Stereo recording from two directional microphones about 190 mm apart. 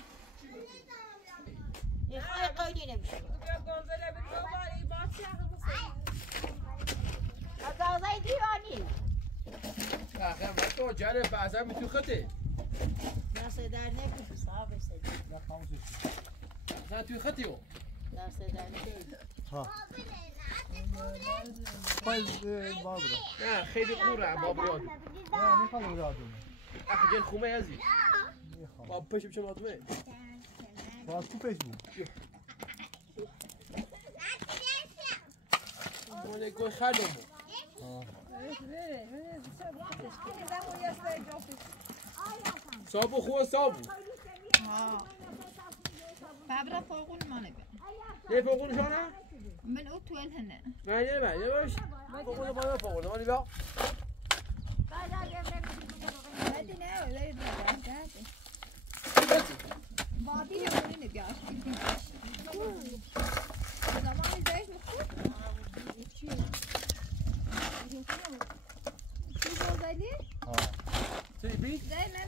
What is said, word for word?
میخوای قولی نمیشه گنزله به دوباره باسی از آزای دیوانی آخه من تو جاره بعضا میتو خطه ناسه در نکن صاحب سید نه خاموشش نه توی خطی او ناسه در نکن ها بابرو نه خیلی قوره بابرو نه میخوام رادومه اخی جل خومه ازی باب پشم چه رادومه باز تو پیش بود مونه گوی خردم بود صابو خواه صابو بابرا فوقون مانه بیم نه فوقون شانه؟ من او توال هنه نه نه نه باش فوقون مانه فوقون مانه بیا بدی نه ولی بابی نمونه نبیاش زمانی دایش مخود چی؟ چی بازدی؟ آه چی بی؟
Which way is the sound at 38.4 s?
45° right (ahead or behind).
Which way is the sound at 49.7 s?
40° right (ahead or behind).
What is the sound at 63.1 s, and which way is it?
Horse, 15° left (ahead or behind).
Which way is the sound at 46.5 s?
40° right (ahead or behind).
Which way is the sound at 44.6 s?
50° right (ahead or behind).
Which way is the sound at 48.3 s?
35° left (ahead or behind).